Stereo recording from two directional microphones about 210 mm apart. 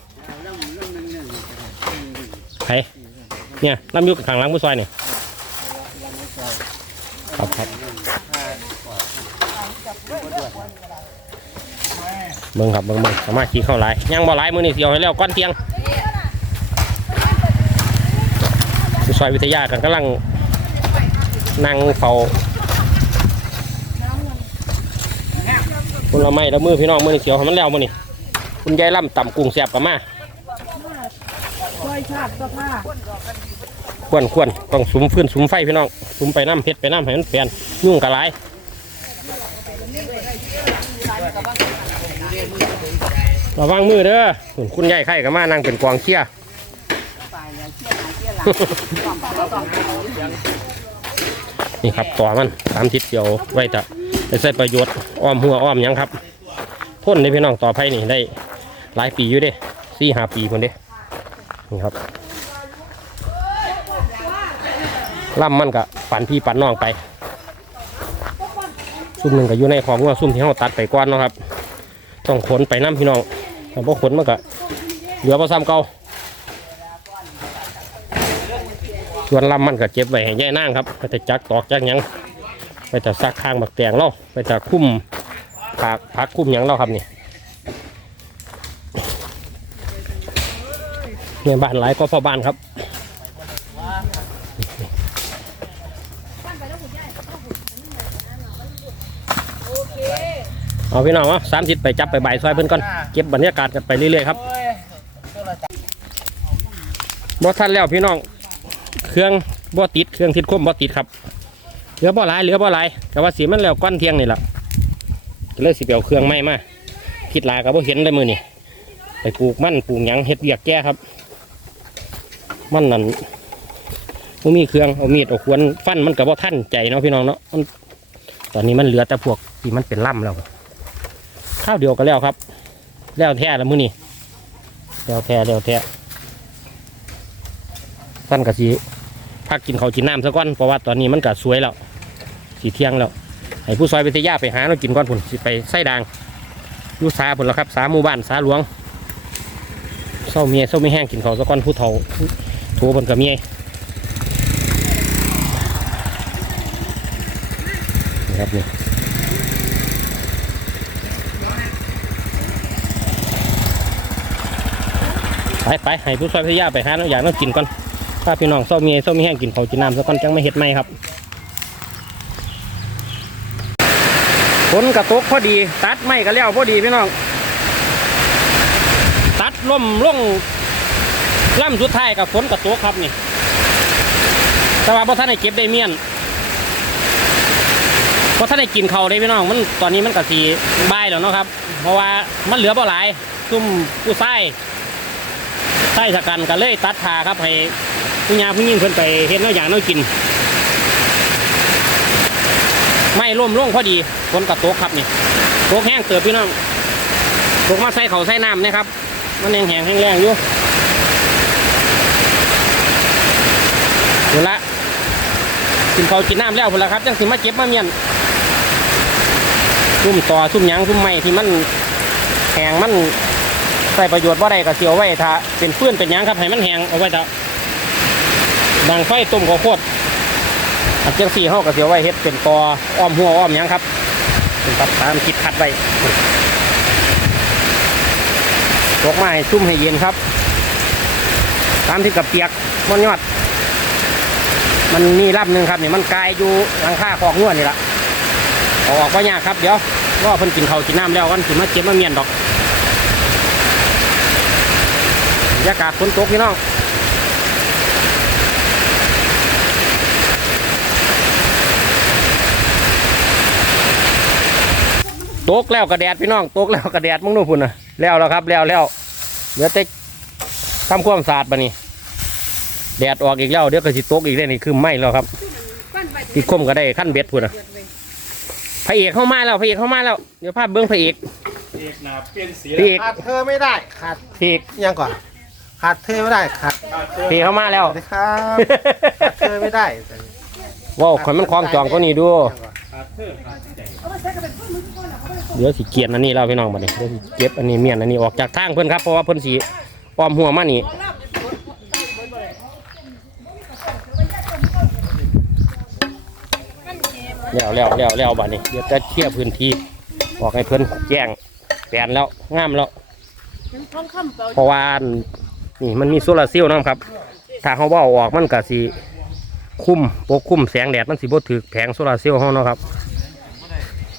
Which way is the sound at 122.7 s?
30° right (ahead or behind).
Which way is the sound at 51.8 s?
20° right (ahead or behind).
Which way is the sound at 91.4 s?
25° right (ahead or behind).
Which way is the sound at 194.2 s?
25° right (ahead or behind).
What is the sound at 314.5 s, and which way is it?
Speech, 20° right (ahead or behind).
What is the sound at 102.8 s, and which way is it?
Speech, 5° right (ahead or behind).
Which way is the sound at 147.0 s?
20° right (ahead or behind).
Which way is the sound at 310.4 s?
15° right (ahead or behind).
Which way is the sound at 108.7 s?
45° right (ahead or behind).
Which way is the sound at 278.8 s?
20° right (ahead or behind).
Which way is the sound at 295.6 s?
30° right (ahead or behind).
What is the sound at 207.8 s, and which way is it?
Speech, 25° right (ahead or behind).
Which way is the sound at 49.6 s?
55° right (ahead or behind).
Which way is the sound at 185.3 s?
20° right (ahead or behind).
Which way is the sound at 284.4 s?
15° right (ahead or behind).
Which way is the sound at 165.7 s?
25° right (ahead or behind).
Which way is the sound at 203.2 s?
25° right (ahead or behind).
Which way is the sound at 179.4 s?
35° right (ahead or behind).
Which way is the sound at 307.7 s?
20° right (ahead or behind).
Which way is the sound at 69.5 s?
20° right (ahead or behind).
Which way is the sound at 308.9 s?
15° right (ahead or behind).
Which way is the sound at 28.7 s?
20° right (ahead or behind).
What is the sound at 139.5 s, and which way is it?
Speech, 25° right (ahead or behind).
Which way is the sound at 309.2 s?
20° right (ahead or behind).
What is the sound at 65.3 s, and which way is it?
Speech, 15° right (ahead or behind).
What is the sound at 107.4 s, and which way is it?
Speech, 20° right (ahead or behind).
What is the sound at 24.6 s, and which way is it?
Boat, 20° left (ahead or behind).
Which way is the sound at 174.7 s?
15° right (ahead or behind).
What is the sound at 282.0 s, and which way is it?
Speech, 40° right (ahead or behind).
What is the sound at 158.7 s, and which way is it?
Lawn mower, 55° left (ahead or behind).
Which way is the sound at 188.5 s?
25° right (ahead or behind).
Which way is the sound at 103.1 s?
20° right (ahead or behind).